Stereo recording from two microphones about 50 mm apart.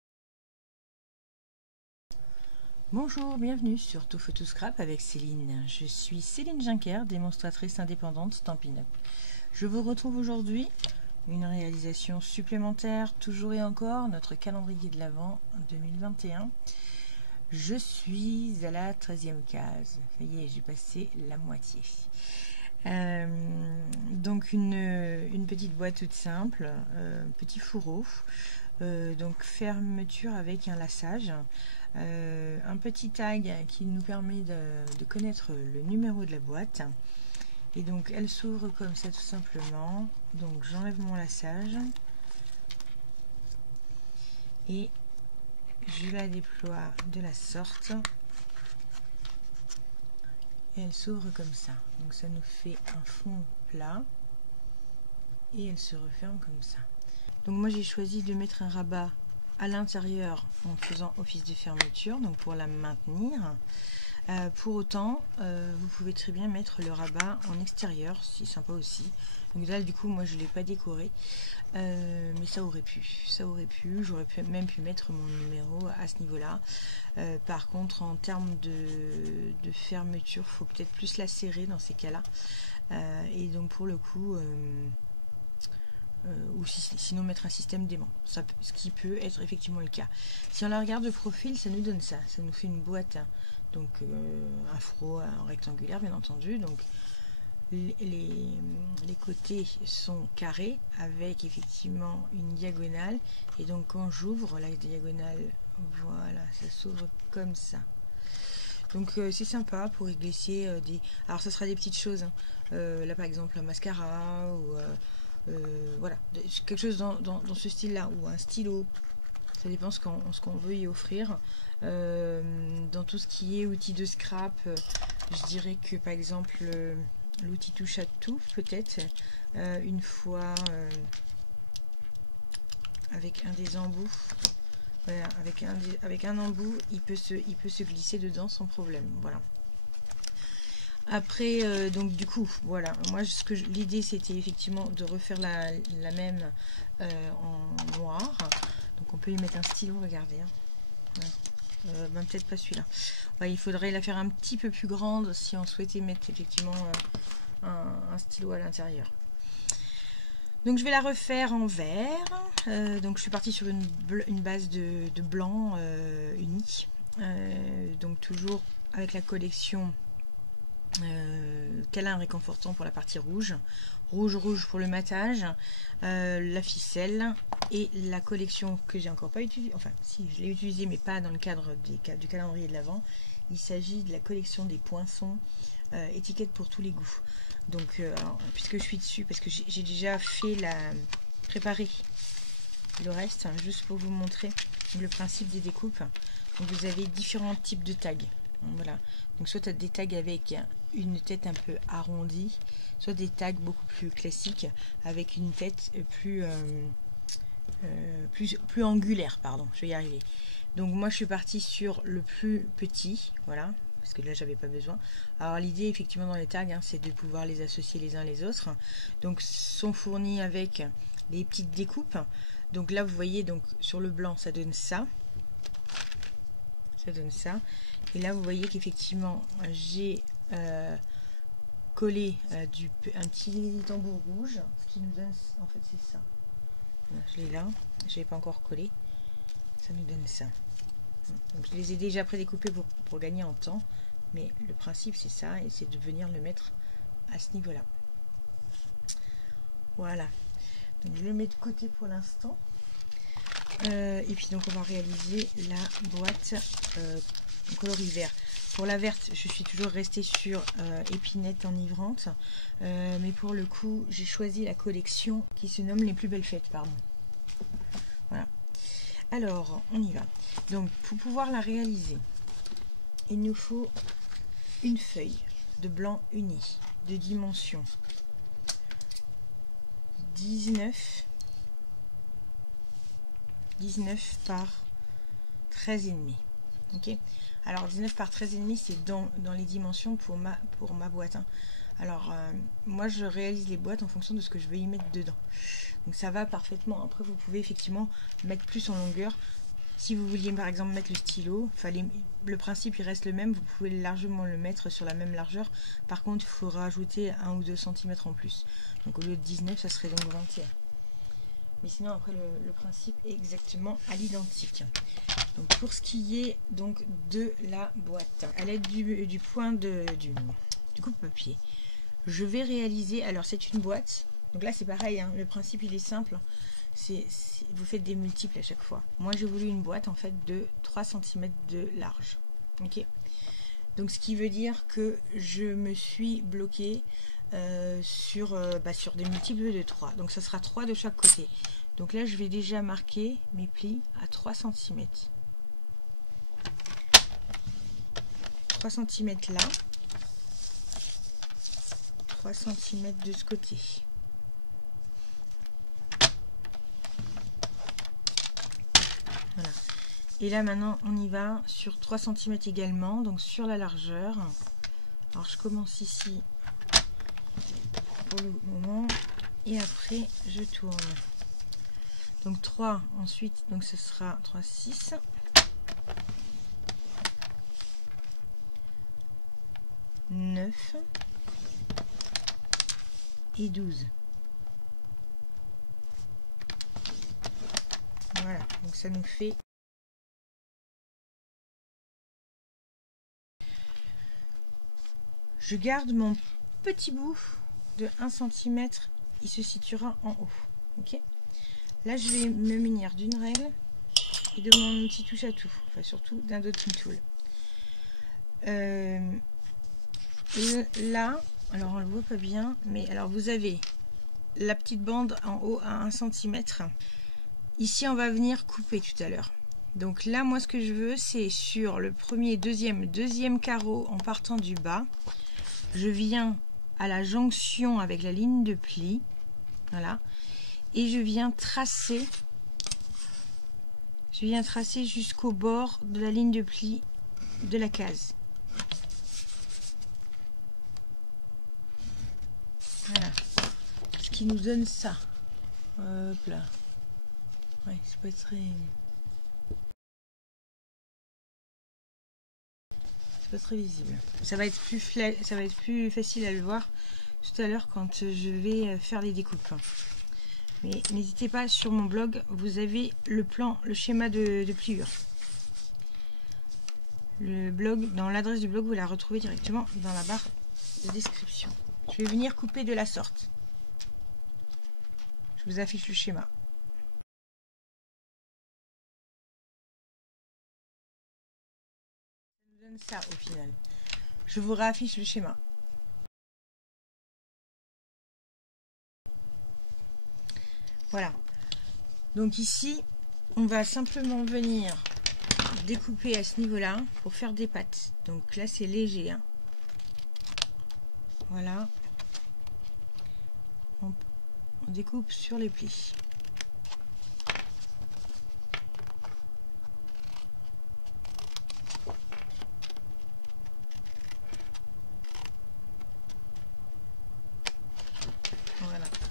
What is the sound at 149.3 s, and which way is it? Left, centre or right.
Speech, right.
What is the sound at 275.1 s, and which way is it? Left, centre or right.
Speech, centre.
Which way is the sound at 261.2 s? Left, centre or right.
Centre.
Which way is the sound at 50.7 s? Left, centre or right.
Centre.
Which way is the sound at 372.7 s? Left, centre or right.
Centre.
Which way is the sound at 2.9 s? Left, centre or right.
Right.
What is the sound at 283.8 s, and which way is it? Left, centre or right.
A woman's voice, centre.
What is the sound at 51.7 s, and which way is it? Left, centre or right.
Speech, centre.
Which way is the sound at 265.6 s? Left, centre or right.
Left.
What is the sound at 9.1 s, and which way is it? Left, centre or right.
Speech, right.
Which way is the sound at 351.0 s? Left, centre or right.
Right.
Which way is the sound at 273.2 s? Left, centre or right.
Centre.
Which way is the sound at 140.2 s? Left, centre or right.
Centre.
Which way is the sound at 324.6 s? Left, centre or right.
Centre.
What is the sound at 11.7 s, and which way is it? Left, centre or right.
Speech, centre.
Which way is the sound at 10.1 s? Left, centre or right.
Right.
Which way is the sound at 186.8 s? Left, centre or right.
Centre.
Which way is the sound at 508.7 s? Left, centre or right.
Centre.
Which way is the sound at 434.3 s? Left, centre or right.
Centre.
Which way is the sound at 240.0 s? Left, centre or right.
Centre.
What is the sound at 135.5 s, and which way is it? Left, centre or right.
Speech, centre.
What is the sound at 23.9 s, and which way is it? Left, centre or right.
Speech, centre.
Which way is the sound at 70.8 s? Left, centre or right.
Centre.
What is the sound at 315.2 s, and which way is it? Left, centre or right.
Speech, centre.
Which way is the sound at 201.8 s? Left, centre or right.
Centre.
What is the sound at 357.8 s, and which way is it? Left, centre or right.
Computer keyboard, centre.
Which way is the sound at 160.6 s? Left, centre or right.
Centre.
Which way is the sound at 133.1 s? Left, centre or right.
Centre.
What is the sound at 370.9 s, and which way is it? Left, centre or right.
Speech, centre.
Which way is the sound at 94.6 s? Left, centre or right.
Centre.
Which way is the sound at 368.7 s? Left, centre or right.
Centre.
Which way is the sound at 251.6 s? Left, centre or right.
Centre.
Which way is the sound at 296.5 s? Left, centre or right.
Centre.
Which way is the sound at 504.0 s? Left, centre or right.
Centre.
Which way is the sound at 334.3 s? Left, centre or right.
Centre.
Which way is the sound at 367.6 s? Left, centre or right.
Right.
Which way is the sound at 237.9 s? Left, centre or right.
Centre.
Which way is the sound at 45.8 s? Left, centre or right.
Centre.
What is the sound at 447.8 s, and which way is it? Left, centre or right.
Speech, centre.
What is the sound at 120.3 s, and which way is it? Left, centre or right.
Cutlery, centre.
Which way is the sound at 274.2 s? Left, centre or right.
Centre.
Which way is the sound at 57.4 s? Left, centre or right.
Centre.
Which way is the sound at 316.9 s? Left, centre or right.
Centre.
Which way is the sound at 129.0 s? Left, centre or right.
Right.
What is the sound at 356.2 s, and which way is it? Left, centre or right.
Typewriter, right.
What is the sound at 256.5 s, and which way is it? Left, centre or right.
Speech, centre.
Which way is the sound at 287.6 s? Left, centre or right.
Centre.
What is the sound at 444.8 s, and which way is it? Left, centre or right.
Speech, centre.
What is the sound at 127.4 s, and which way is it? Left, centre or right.
Cutlery, centre.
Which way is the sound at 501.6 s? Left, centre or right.
Centre.